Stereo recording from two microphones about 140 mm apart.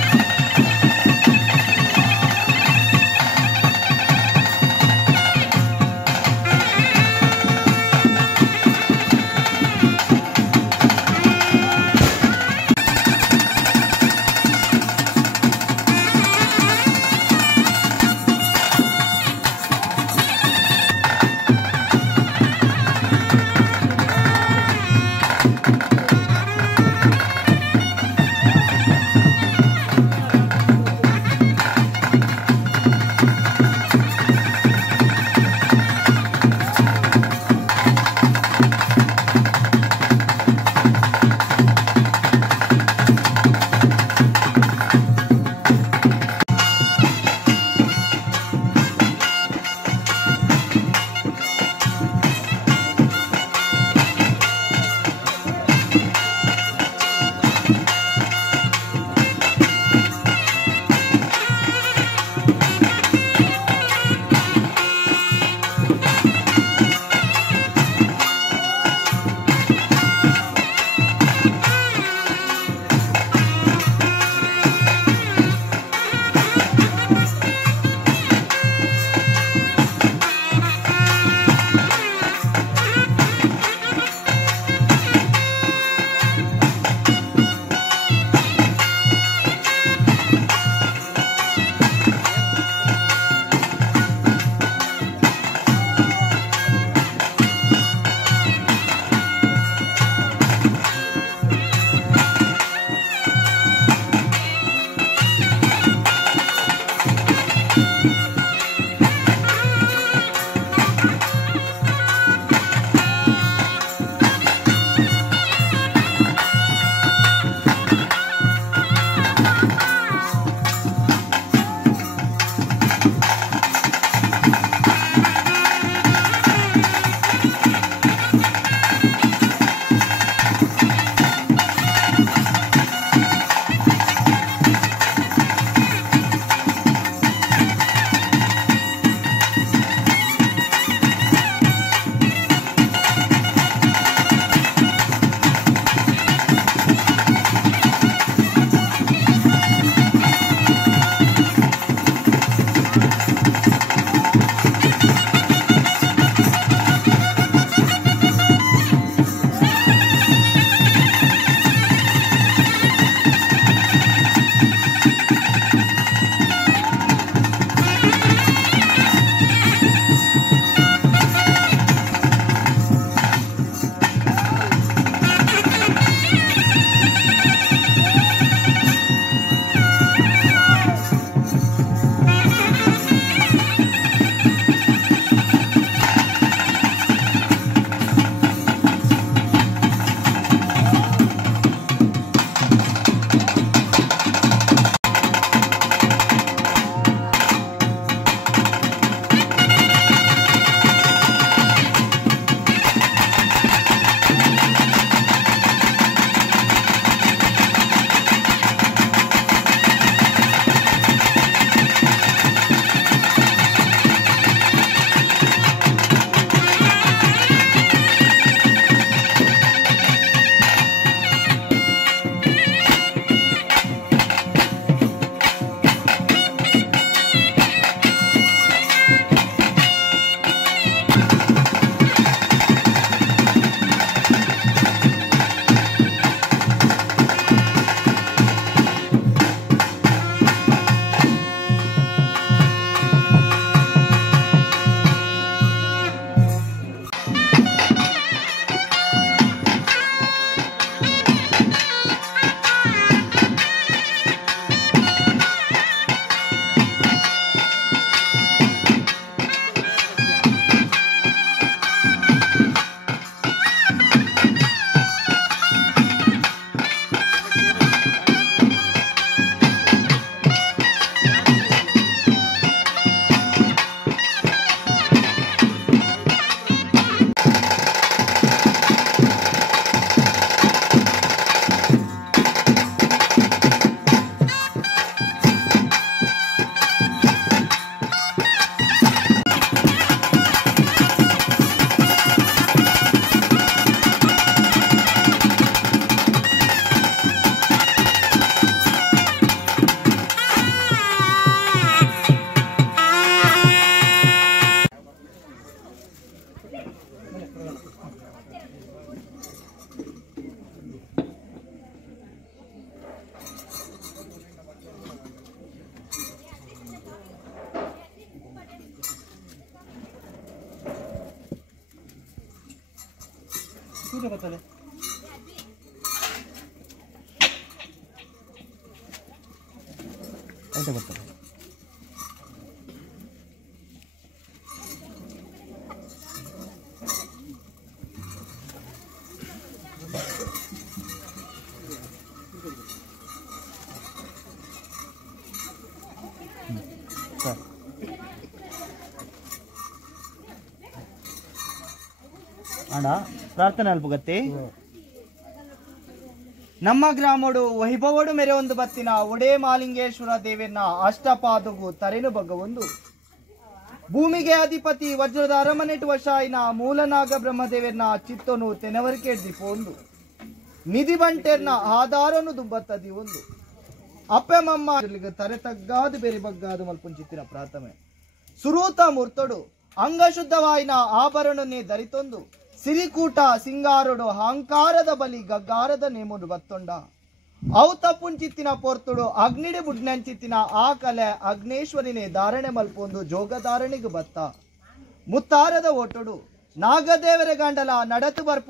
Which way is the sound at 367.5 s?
60° right (ahead or behind).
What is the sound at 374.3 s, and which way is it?
A man's voice, 60° right (ahead or behind).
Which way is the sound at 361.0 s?
45° right (ahead or behind).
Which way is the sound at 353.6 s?
60° right (ahead or behind).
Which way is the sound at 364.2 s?
60° right (ahead or behind).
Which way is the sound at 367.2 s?
40° right (ahead or behind).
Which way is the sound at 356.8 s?
70° right (ahead or behind).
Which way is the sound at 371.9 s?
55° right (ahead or behind).